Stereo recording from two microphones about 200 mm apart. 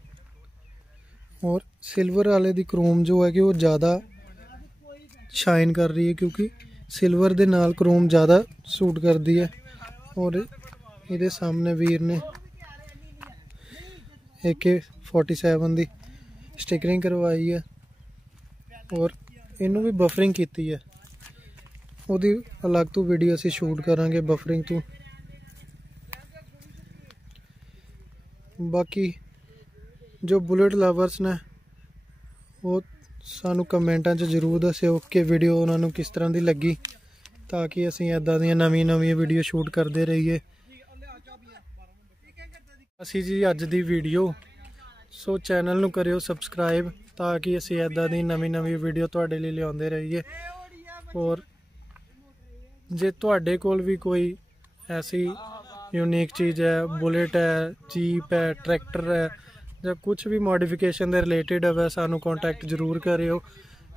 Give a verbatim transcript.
और सिल्वर वाले दी क्रोम जो है कि वो ज़्यादा शाइन कर रही है क्योंकि सिल्वर दे नाल क्रोम ज़्यादा सूट करती है। और ये सामने वीर ने ए के फोर्टी सैवन की स्टिकरिंग करवाई है और इनू भी बफरिंग की है। ਉਹਦੀ अलग तो वीडियो असी शूट करांगे बफरिंग तो। बाकी जो बुलेट लवर्स ने वो सानू कमेंटां च जरूर दस्सिओ कि वीडियो उन्होंने किस तरह की लगी, ताकि असी इदां दी नवी नवी वीडियो शूट करते रहिए। असी जी अज दी वीडियो सो चैनल नू करियो सबसक्राइब, ताकि असी इदां दी नवी नवी वीडियो तुहाडे लई लिआउंदे रहिए। और जे तुहाडे कोल भी कोई ऐसी यूनीक चीज़ है, बुलेट है, जीप है, ट्रैक्टर है, या कुछ भी मॉडिफिकेशन दे रिलेटेड है, सानू कॉन्टैक्ट जरूर करियो।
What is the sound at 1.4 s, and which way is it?
Speech, 5° right (ahead or behind).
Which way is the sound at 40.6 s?
55° right (ahead or behind).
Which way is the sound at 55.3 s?
20° left (ahead or behind).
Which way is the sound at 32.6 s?
5° right (ahead or behind).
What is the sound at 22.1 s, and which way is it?
Speech, 5° right (ahead or behind).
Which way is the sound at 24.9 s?
60° right (ahead or behind).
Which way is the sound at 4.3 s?
50° left (ahead or behind).